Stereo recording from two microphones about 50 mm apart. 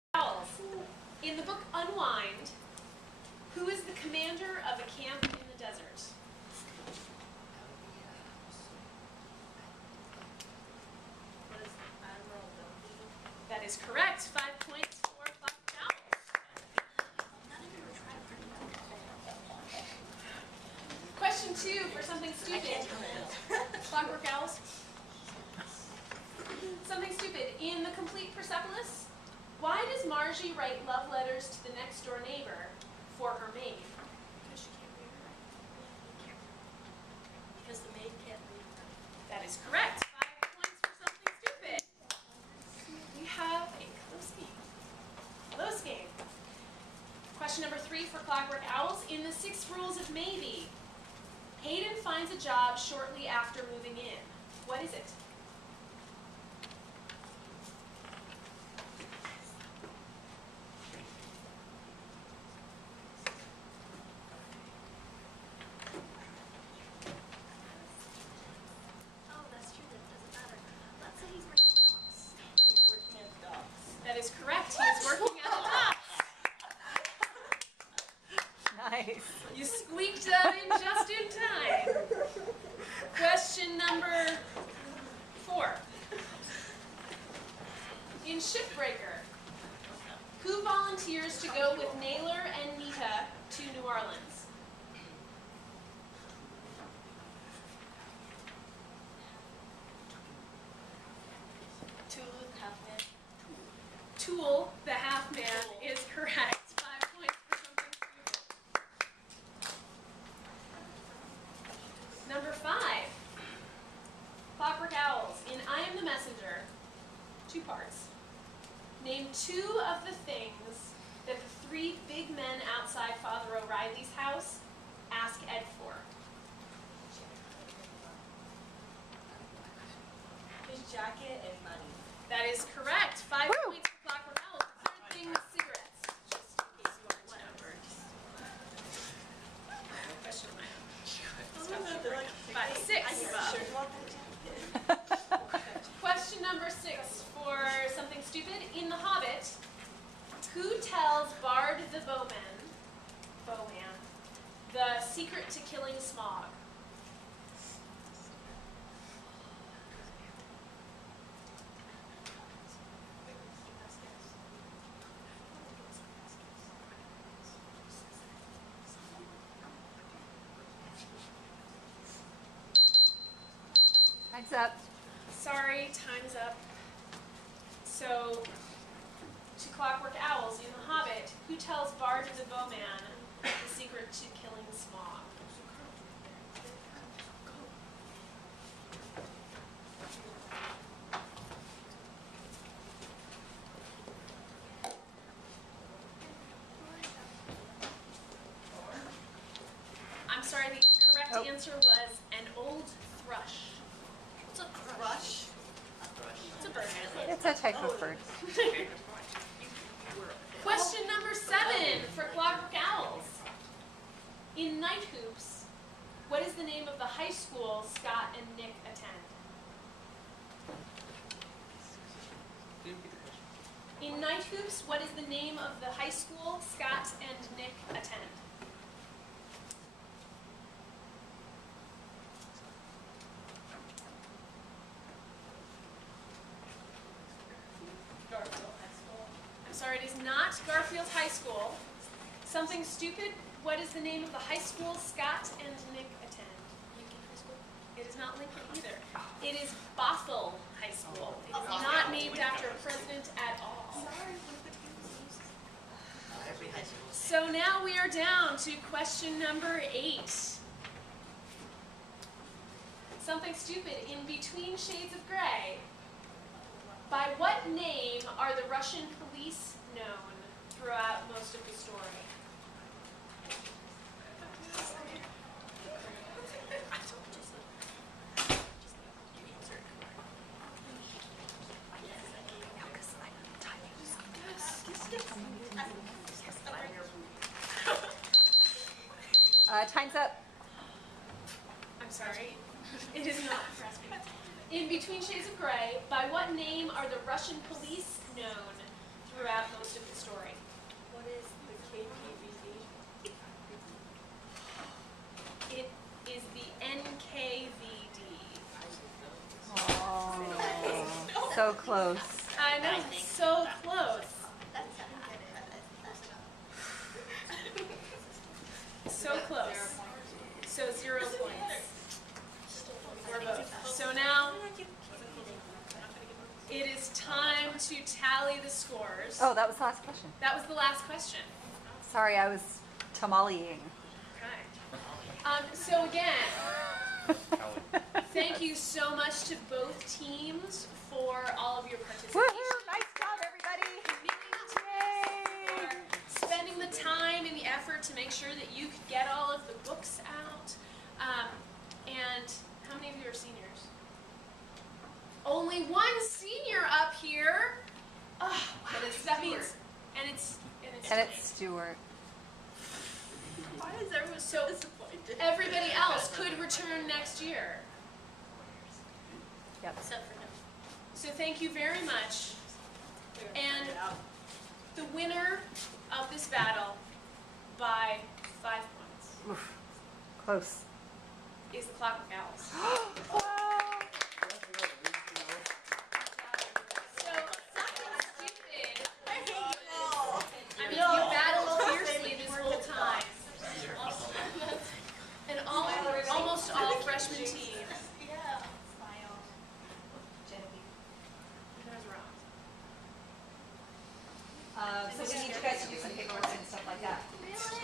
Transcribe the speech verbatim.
In the book Unwind, who is the commander of a camp in the desert? What is Admiral Dundee? That is correct. Five points for Buck Dowles. Question two for something stupid. Clockwork Owls. Something stupid. In The Complete Persepolis, why does Margie write love letters to the next door neighbor for her maid? Because she can't read her. Because the maid can't read her. That is correct. Five points for something stupid. We have a close game. Close game. Question number three for Clockwork Owls. In The Six Rules of Maybe, Hayden finds a job shortly after moving in. What is it? That is correct. He is working at the docks. Nice. You squeaked that in just in time. Question number four. In Shipbreaker, who volunteers to go with Naylor and Nita to New Orleans? Tool, half-man. Tool, the half-man, is correct. Five points for something stupid. Number five. Clockwork Owls. In I Am the Messenger, two parts. Name two of the things that the three big men outside Father O'Reilly's house ask Ed for. His jacket and money. That is correct. Five Woo! Points for Clockwork Owls. The third thing was cigarettes, just in case you wanted to know. Question of mine. Five, six. Question number six for something stupid. In The Hobbit, who tells Bard the Bowman, Bowman, the secret to killing Smaug? Time's up. Sorry, time's up. So, to Clockwork Owls, in The Hobbit, who tells Bard the Bowman the secret to killing Smaug? I'm sorry, the correct oh. answer was an old thrush. What's a thrush? A thrush. It's a bird. It's a type of bird. Question number seven for Clockwork Owls. In Night Hoops, what is the name of the high school Scott and Nick attend? In Night Hoops, what is the name of the high school Scott and Nick attend? Garfield High School. I'm sorry, it is not Garfield High School. Something stupid, what is the name of the high school Scott and Nick attend? Lincoln High School? It is not Lincoln either. It is Bothell High School. It is not named after a president at all. Sorry, so now we are down to question number eight. Something stupid, in Between Shades of Grey. By what name are the Russian police known throughout most of the story? Uh, time's up. I'm sorry. It is not Rasputin. In Between Shades of Grey, by what name are the Russian police known throughout most of the story? What is the K P V D? It is the N K V D. Oh, so close. I know, so close. So close. So zero points. For both. So now it is time to tally the scores. Oh, that was the last question. That was the last question. Sorry, I was tamaleing. Okay. Um, so again, thank you so much to both teams for all of your participation. Woohoo! Nice job, everybody. Yay! Spending the time and the effort to make sure that you could get all of the books out. Um, and how many of you are seniors? Only one senior up here. Oh, wow. It's that means, and it's and it's, and it's Stuart. Why is everyone so disappointed? Everybody else could return next year. Yep. Except for him. So thank you very much. And the winner of this battle by five points. Oof. Close. Is the Clockwork Owls. Wow. So, something stupid. I hate you all. I mean, no. You battled fiercely this whole time. And all, almost all freshman teams. Yeah. Smile. Genevieve. That was wrong. Um, so we need you guys to do some paperwork and stuff like that. Really?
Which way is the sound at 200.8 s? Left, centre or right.
Right.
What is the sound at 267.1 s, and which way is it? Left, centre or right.
A woman's voice, centre.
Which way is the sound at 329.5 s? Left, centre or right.
Right.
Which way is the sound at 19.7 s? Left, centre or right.
Centre.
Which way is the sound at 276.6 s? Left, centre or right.
Centre.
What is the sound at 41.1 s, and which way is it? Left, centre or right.
Clapping, centre.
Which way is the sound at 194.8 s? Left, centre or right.
Right.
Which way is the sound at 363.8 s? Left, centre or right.
Centre.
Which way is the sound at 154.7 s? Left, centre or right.
Centre.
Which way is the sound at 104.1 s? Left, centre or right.
Centre.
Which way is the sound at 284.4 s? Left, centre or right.
Centre.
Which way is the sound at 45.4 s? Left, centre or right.
Centre.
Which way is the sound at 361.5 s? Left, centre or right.
Right.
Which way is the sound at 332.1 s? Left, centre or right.
Right.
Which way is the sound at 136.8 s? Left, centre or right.
Right.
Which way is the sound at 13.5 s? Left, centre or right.
Centre.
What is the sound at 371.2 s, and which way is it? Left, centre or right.
A woman's voice, centre.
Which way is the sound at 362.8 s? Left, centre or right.
Centre.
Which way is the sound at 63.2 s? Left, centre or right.
Left.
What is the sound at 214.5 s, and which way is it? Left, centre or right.
A woman's voice, centre.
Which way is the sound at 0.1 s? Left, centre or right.
Centre.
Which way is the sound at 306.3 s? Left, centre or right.
Centre.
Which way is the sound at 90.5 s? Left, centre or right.
Centre.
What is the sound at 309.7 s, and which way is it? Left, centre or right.
Cupboard open or close, left.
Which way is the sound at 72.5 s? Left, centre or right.
Right.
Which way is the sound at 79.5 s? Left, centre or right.
Centre.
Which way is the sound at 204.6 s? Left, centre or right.
Centre.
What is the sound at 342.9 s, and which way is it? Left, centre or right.
Clapping, right.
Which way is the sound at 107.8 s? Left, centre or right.
Right.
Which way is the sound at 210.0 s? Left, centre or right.
Centre.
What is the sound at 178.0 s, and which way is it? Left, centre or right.
A woman's voice, centre.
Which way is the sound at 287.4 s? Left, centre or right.
Centre.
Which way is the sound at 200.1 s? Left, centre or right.
Centre.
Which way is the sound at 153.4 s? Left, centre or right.
Centre.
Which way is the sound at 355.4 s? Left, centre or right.
Centre.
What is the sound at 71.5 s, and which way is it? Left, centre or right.
Alarm clock, right.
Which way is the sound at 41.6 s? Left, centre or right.
Centre.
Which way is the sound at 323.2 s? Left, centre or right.
Centre.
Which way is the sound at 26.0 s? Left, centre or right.
Centre.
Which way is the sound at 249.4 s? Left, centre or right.
Centre.